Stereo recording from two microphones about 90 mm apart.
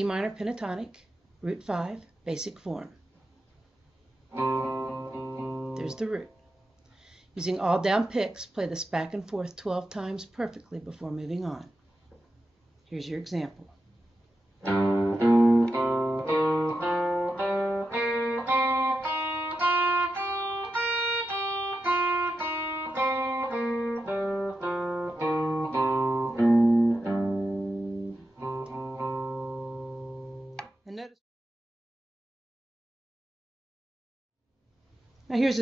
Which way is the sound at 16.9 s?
10° right (ahead or behind).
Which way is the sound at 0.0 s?
10° right (ahead or behind).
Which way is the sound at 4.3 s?
30° right (ahead or behind).